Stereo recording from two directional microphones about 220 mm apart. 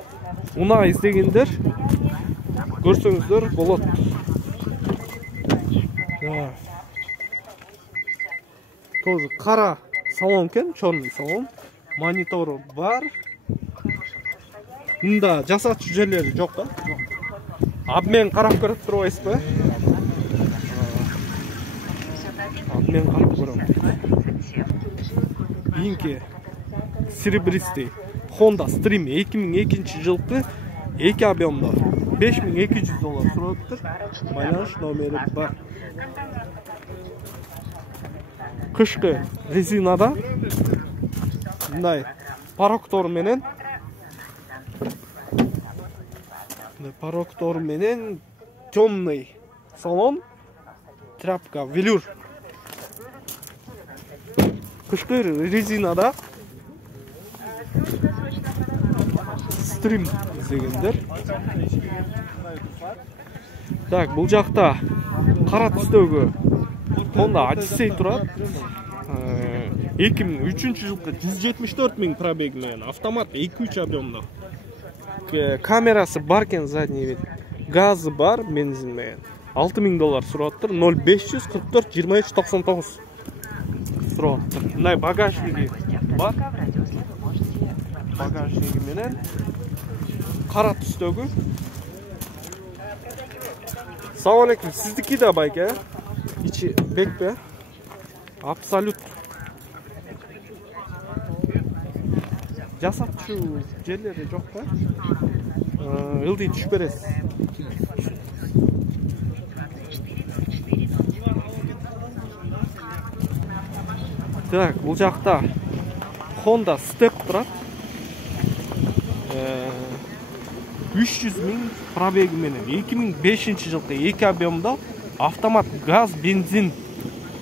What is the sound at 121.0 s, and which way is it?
Speech, 5° left (ahead or behind).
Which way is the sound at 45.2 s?
45° right (ahead or behind).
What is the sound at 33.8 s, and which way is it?
Speech, 40° right (ahead or behind).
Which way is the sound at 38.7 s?
5° right (ahead or behind).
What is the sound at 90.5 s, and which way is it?
Speech, centre (ahead or behind).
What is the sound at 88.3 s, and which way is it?
Speech, 10° left (ahead or behind).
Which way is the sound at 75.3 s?
20° right (ahead or behind).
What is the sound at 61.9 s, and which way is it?
Speech, 40° left (ahead or behind).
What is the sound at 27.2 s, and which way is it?
Speech, 10° right (ahead or behind).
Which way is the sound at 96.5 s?
15° right (ahead or behind).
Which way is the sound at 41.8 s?
15° right (ahead or behind).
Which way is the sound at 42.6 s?
5° right (ahead or behind).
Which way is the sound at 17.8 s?
5° right (ahead or behind).